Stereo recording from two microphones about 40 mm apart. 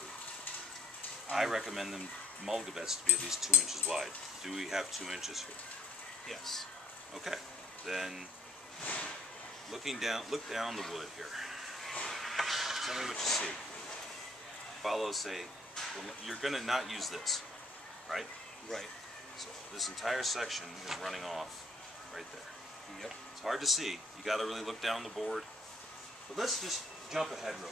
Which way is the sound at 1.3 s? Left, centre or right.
Centre.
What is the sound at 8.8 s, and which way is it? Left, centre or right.
Whip, left.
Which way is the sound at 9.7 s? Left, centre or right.
Centre.